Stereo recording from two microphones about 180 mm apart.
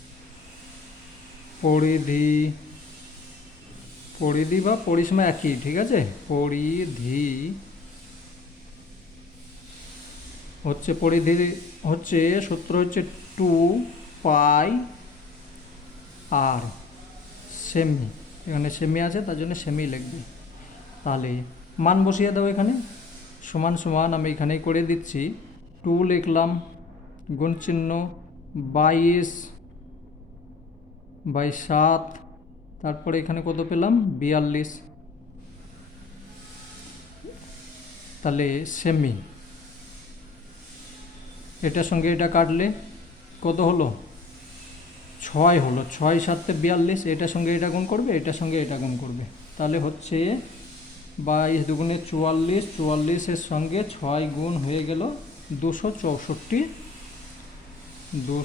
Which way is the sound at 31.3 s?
45° left (ahead or behind).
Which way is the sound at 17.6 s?
45° left (ahead or behind).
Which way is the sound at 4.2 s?
50° left (ahead or behind).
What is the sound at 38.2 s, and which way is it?
A man's voice, 45° left (ahead or behind).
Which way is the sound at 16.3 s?
45° left (ahead or behind).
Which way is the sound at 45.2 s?
45° left (ahead or behind).